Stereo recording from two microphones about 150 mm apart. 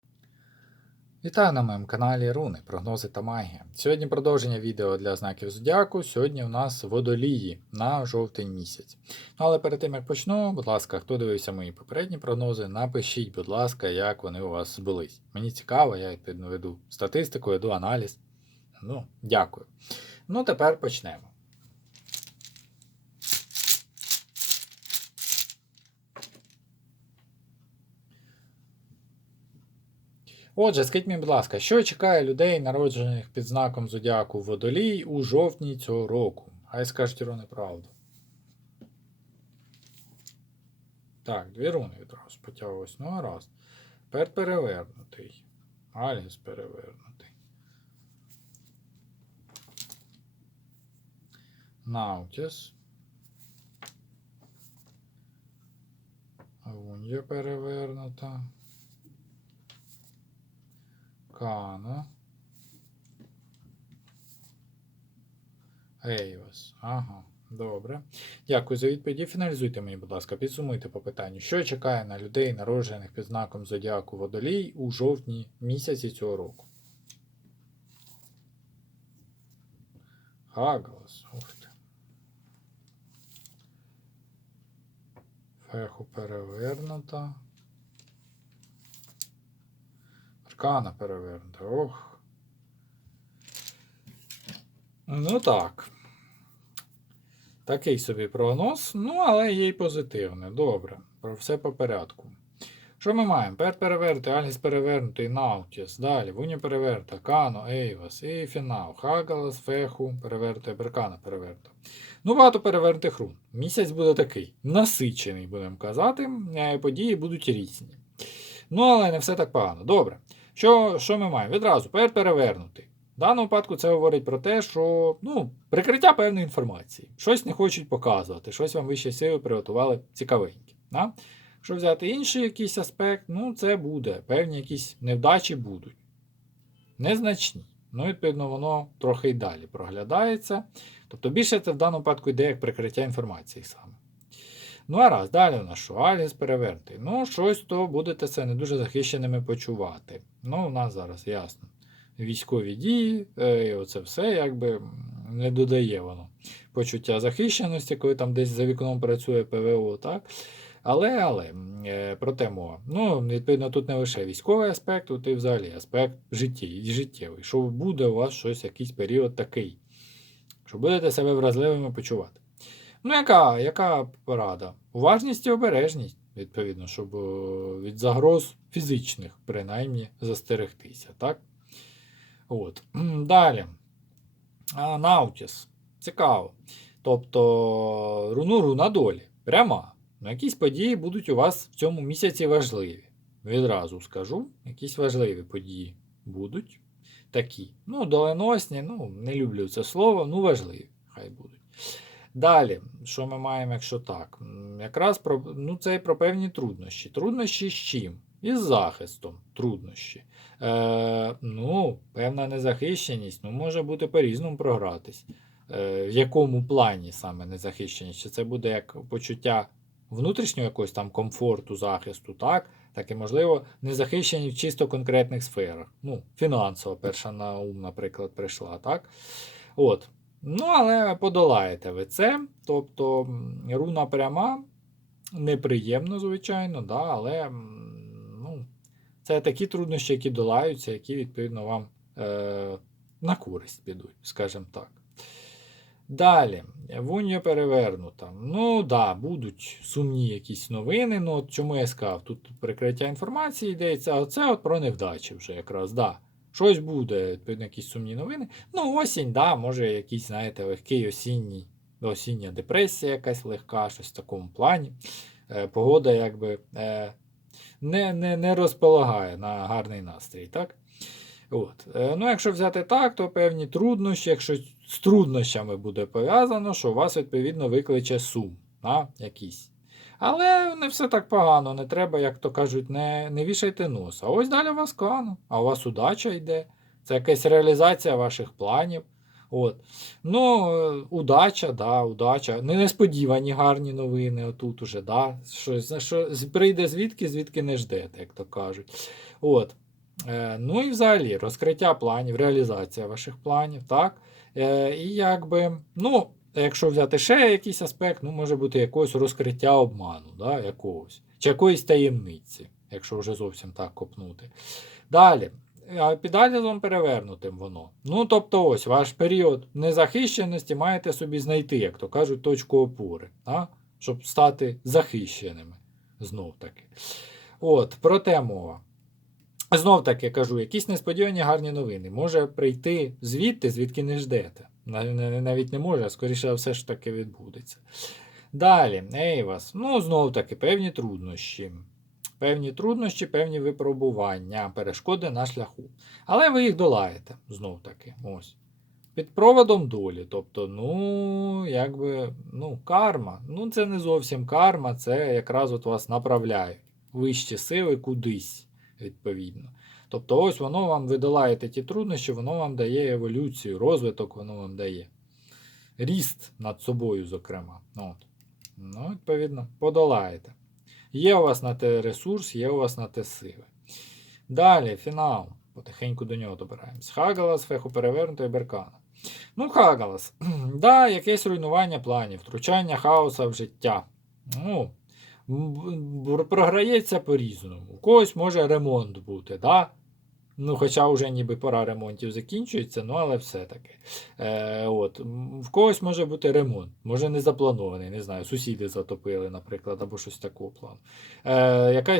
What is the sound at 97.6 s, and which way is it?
Speech, 40° right (ahead or behind).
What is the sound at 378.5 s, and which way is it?
Speech, 40° right (ahead or behind).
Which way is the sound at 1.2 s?
30° right (ahead or behind).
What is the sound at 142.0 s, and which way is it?
Speech, 45° right (ahead or behind).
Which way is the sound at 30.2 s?
40° right (ahead or behind).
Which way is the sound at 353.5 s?
50° right (ahead or behind).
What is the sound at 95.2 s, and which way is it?
Speech, 45° right (ahead or behind).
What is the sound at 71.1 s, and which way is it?
Speech, 30° right (ahead or behind).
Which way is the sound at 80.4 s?
35° right (ahead or behind).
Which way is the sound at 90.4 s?
30° right (ahead or behind).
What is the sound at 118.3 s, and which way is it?
Speech, 45° right (ahead or behind).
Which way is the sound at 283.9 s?
40° right (ahead or behind).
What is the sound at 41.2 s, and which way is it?
Speech, 40° right (ahead or behind).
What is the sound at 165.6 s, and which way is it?
Speech, 40° right (ahead or behind).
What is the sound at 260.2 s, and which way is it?
A man's voice, 40° right (ahead or behind).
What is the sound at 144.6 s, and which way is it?
Speech, 45° right (ahead or behind).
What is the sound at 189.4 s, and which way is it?
Speech, 40° right (ahead or behind).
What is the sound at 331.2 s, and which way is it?
Speech, 40° right (ahead or behind).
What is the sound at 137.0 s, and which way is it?
Speech, 45° right (ahead or behind).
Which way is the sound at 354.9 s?
40° right (ahead or behind).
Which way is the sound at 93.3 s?
60° right (ahead or behind).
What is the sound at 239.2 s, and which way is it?
Speech, 45° right (ahead or behind).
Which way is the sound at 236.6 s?
45° right (ahead or behind).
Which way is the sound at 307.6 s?
45° right (ahead or behind).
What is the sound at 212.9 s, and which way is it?
Speech, 45° right (ahead or behind).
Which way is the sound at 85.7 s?
30° right (ahead or behind).